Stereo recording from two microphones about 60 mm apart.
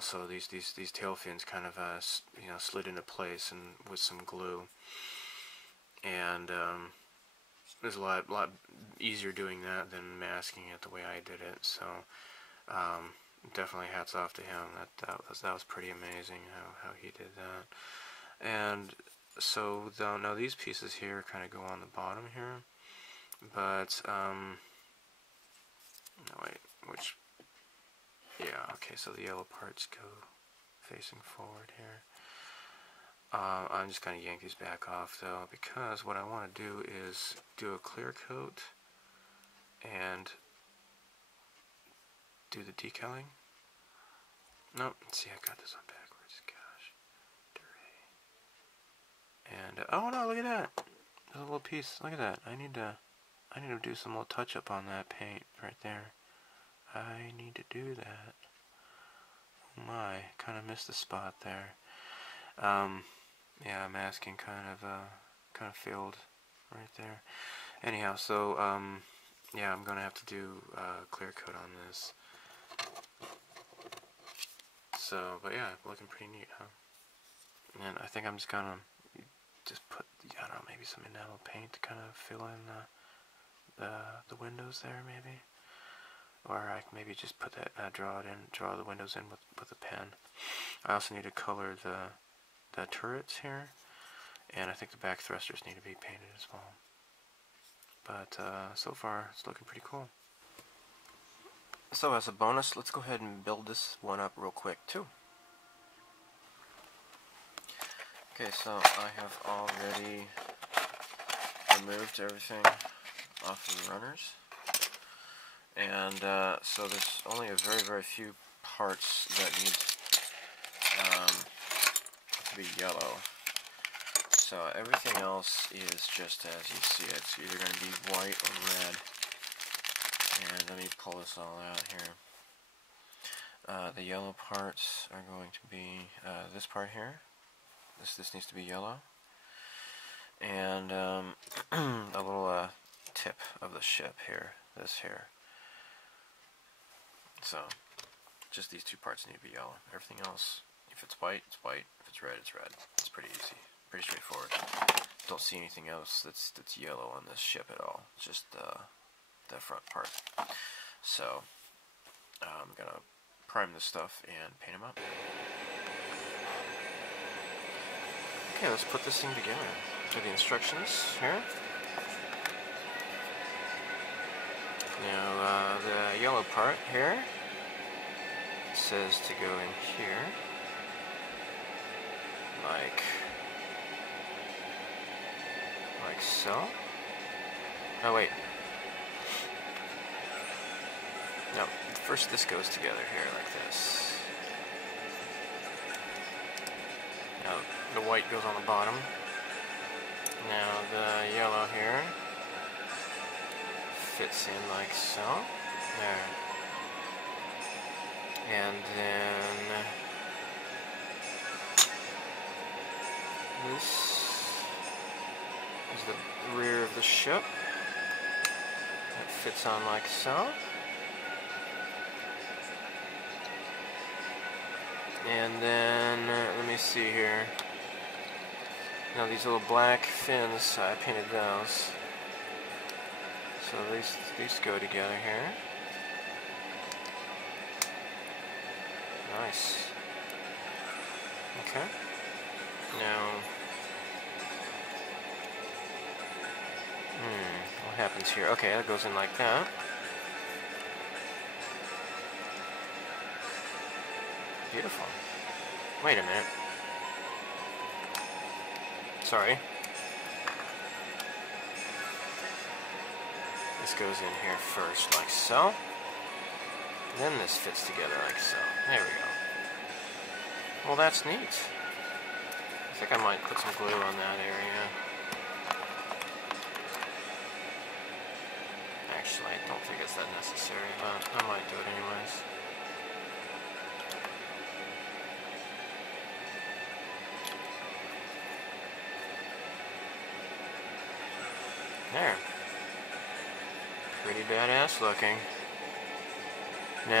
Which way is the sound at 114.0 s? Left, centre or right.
Left.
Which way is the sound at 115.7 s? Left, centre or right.
Left.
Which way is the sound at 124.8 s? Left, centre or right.
Centre.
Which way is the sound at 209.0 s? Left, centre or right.
Left.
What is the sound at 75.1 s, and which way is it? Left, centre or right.
Speech, centre.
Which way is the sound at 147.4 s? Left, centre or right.
Left.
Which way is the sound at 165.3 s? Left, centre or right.
Right.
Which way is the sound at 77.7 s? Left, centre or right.
Centre.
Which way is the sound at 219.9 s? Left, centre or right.
Left.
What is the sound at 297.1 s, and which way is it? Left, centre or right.
Speech, left.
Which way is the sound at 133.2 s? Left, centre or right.
Left.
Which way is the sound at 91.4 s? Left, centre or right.
Centre.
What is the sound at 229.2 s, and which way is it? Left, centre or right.
Speech, left.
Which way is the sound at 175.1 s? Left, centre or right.
Left.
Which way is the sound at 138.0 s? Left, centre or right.
Left.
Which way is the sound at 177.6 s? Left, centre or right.
Right.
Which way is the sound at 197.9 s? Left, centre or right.
Left.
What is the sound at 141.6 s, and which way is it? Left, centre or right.
Speech, left.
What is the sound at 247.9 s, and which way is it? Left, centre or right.
Speech, left.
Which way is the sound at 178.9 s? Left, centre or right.
Left.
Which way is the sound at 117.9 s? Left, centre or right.
Left.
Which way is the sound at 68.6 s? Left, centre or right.
Centre.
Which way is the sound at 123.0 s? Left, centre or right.
Centre.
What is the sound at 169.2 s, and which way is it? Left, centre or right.
Speech, centre.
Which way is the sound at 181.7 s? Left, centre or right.
Right.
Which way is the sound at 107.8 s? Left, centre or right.
Centre.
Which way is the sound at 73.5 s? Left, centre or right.
Centre.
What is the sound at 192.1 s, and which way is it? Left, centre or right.
Speech, left.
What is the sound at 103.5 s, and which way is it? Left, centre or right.
Speech, left.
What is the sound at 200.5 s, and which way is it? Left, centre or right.
Speech, left.